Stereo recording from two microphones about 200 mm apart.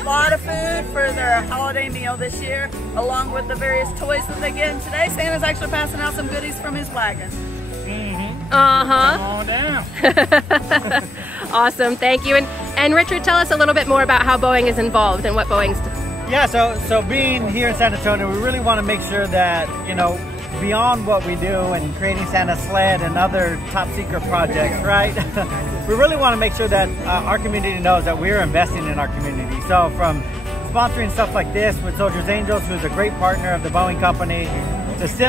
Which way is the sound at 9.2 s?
20° right (ahead or behind).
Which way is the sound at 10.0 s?
5° right (ahead or behind).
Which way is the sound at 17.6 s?
10° right (ahead or behind).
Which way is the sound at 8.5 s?
Centre (ahead or behind).